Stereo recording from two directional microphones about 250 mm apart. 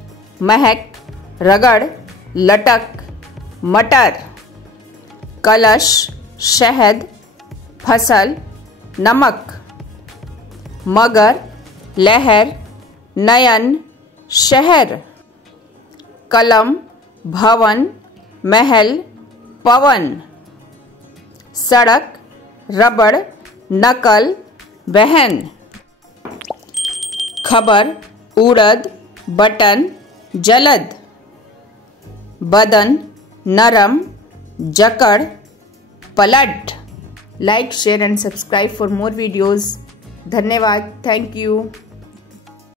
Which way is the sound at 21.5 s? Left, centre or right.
Centre.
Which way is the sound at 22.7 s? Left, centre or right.
Centre.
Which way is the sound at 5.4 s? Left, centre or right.
Centre.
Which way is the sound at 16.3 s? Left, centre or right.
Centre.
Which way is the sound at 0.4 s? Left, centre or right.
Centre.